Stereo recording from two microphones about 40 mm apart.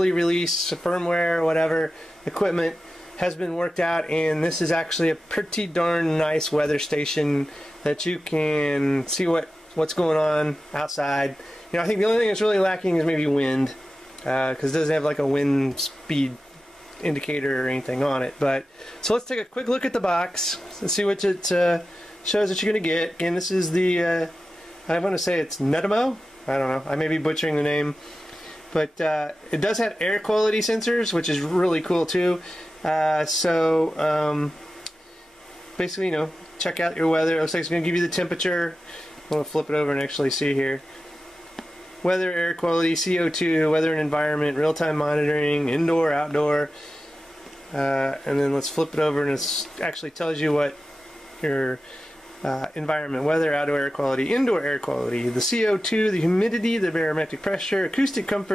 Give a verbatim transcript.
release firmware, whatever equipment has been worked out, and this is actually a pretty darn nice weather station that you can see what what's going on outside. You know, I think the only thing that's really lacking is maybe wind, because uh, it doesn't have like a wind speed indicator or anything on it. But so let's take a quick look at the box and see what it uh, shows that you're going to get. Again, this is the uh, I want to say it's Netamo. I don't know, I may be butchering the name, but uh, it does have air quality sensors, which is really cool too. Uh, so um, basically, you know, check out your weather. It looks like it's going to give you the temperature. I'm going to flip it over and actually see here. Weather, air quality, C O two, weather and environment, real-time monitoring, indoor, outdoor. Uh, and then let's flip it over, and it actually tells you what your uh, environment, weather, outdoor air quality, indoor air quality, the C O two, the humidity, the barometric pressure, acoustic comfort,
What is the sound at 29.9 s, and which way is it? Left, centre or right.
Speech, left.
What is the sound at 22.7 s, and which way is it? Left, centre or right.
Speech, left.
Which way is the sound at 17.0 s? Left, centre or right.
Left.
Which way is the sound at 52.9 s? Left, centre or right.
Centre.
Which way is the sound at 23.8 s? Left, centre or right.
Centre.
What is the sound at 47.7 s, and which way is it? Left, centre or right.
Speech, centre.